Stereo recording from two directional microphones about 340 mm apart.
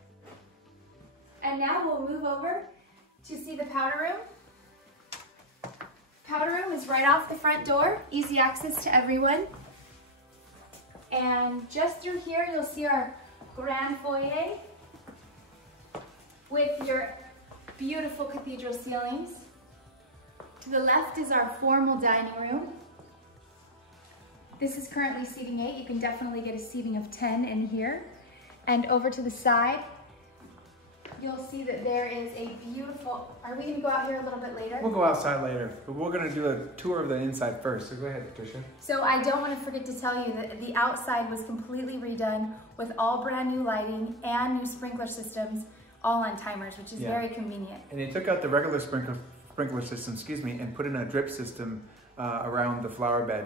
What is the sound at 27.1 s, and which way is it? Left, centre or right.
A woman's voice, left.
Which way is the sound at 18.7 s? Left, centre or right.
Centre.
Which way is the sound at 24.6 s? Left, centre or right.
Left.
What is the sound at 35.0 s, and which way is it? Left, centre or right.
Speech, centre.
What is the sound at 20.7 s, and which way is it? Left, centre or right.
A woman's voice, right.